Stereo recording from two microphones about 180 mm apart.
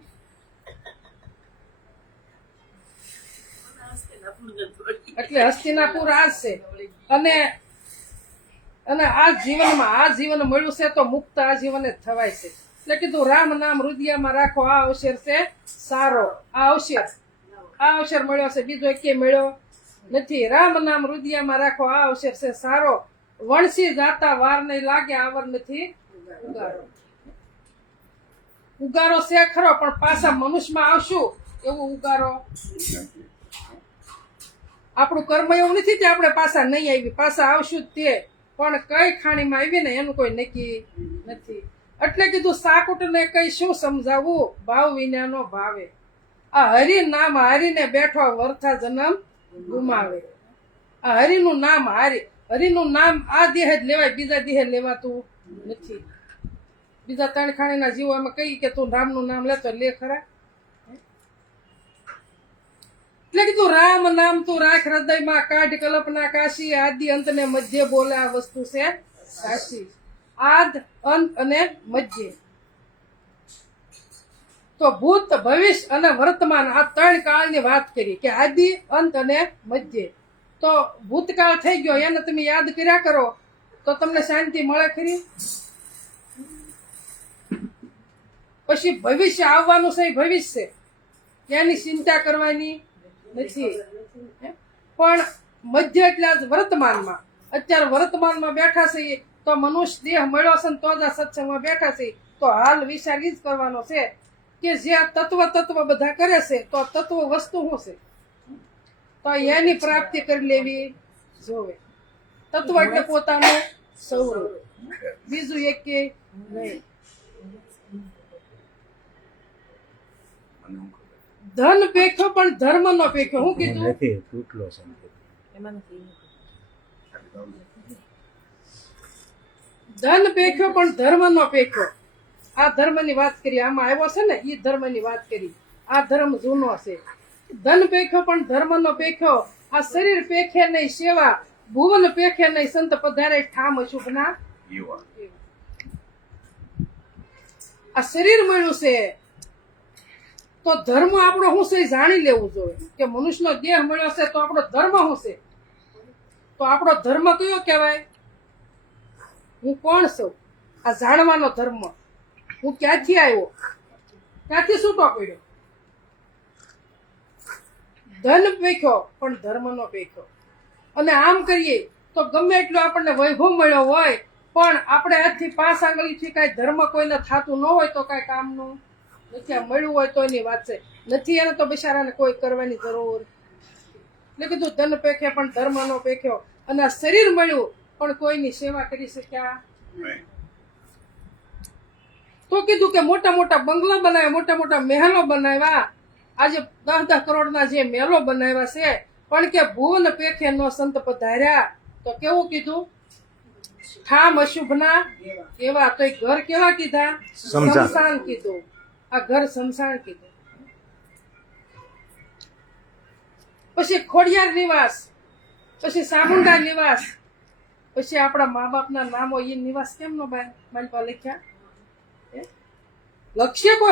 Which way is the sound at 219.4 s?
50° left (ahead or behind).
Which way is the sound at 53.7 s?
60° left (ahead or behind).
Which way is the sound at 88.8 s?
50° left (ahead or behind).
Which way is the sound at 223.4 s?
50° left (ahead or behind).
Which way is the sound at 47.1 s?
60° left (ahead or behind).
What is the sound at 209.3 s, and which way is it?
A woman's voice, 20° left (ahead or behind).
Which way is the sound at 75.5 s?
20° left (ahead or behind).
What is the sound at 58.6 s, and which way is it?
Speech, 60° left (ahead or behind).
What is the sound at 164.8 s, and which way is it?
A woman's voice, 15° left (ahead or behind).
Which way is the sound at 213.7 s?
20° left (ahead or behind).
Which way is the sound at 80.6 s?
20° left (ahead or behind).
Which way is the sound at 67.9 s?
55° left (ahead or behind).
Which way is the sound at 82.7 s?
55° left (ahead or behind).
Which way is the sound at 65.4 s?
55° left (ahead or behind).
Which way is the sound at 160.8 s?
50° left (ahead or behind).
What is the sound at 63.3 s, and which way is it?
Speech, 20° left (ahead or behind).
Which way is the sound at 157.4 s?
55° left (ahead or behind).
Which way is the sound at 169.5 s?
20° left (ahead or behind).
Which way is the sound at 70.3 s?
60° left (ahead or behind).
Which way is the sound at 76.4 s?
55° left (ahead or behind).